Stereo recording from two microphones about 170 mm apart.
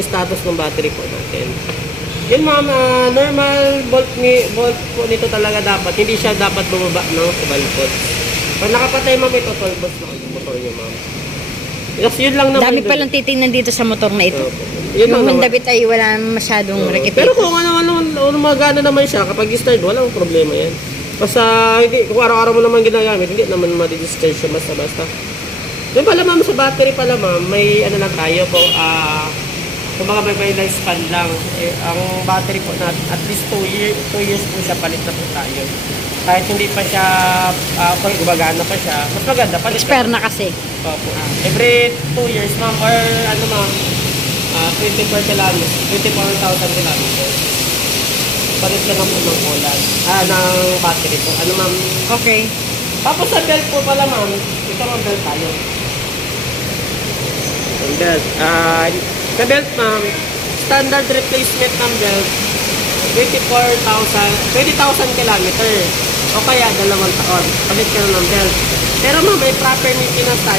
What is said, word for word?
Status ng battery po natin. Yun ma'am, uh, normal volt, ni, volt po nito talaga dapat. Hindi siya dapat bumaba no, sa twelve volts. Pag nakapatay ma'am ito, twelve volts na ang motor niyo ma'am. Yes, yun lang naman. Dami palang titingnan dito sa motor na ito. Uh, yun yung Honda Beat ay wala masyadong uh, rekipito. Pero kung ano naman, umagana naman siya, kapag start, walang problema yan. Basta, hindi, kung araw-araw mo naman ginagamit, hindi naman ma-discharge siya basta-basta. Then pala ma'am, sa battery pala ma'am, may ano lang tayo po, ah, uh, kumbaga may may lifespan lang. Eh, ang battery po natin, at least two years, two years po siya, palit na po tayo. Kahit hindi pa siya, uh, kung gumagana pa siya, mas maganda, palit. Expire na kasi. Opo. Ah, every two years ma'am, or ano ma'am, uh, twenty-four kilometers, twenty-four thousand kilometers. Palit ka na po ng ulan, ah, ng battery po. Ano ma'am? Okay. Tapos sa belt po pala ma'am, ito ang belt tayo. Ang belt. Ah, uh, sa belt ma'am, standard replacement ng belt, twenty-four thousand, twenty thousand kilometers. O kaya dalawang taon. Palit ka na ng belt. Pero ma'am, may proper maintenance tayo.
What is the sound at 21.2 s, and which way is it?
Speech, 20° left (ahead or behind).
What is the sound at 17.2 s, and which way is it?
Speech, 15° left (ahead or behind).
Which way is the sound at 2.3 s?
15° right (ahead or behind).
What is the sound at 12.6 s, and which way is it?
A woman's voice, 35° right (ahead or behind).